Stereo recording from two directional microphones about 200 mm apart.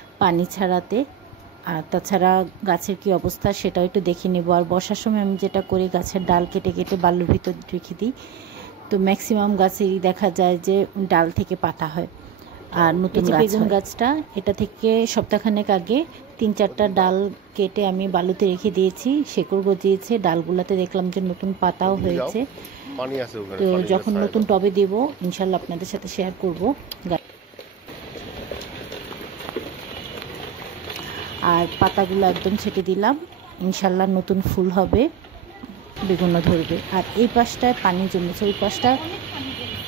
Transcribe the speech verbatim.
পানি ছাড়াতে। আর তাছাড়া গাছের কি অবস্থা সেটাও একটু দেখে নেব। আর বর্ষার সময় আমি যেটা করি গাছের ডাল কেটে কেটে বালুর ভিতর রেখে দিই, তো ম্যাক্সিমাম গাছেরই দেখা যায় যে ডাল থেকে পাতা হয়। আর নতুন বেগুন গাছটা এটা থেকে সপ্তাহখানেক আগে তিন চারটা ডাল কেটে আমি বালুতে রেখে দিয়েছি, শেকড় গজিয়েছে, ডালগুলোতে দেখলাম যে নতুন পাতাও হয়েছে। তো যখন নতুন টবে দেব ইনশাল্লাহ আপনাদের সাথে শেয়ার করব। আর পাতাগুলো একদম ছেটে দিলাম, ইনশাল্লাহ নতুন ফুল হবে, বেগুনও ধরবে। আর এই পাশটায় পানি জমেছে, ওই পাশটা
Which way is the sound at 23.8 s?
40° right (ahead or behind).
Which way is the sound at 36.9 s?
45° right (ahead or behind).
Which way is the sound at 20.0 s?
45° right (ahead or behind).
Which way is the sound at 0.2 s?
55° right (ahead or behind).